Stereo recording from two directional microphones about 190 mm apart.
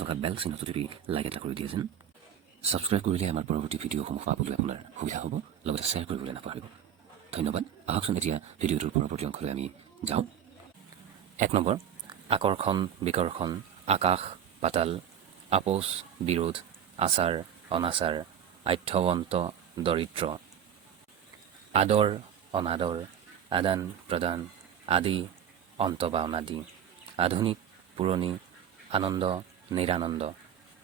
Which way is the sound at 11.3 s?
40° right (ahead or behind).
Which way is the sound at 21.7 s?
30° right (ahead or behind).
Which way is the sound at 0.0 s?
30° right (ahead or behind).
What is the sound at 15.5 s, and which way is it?
Speech, 30° right (ahead or behind).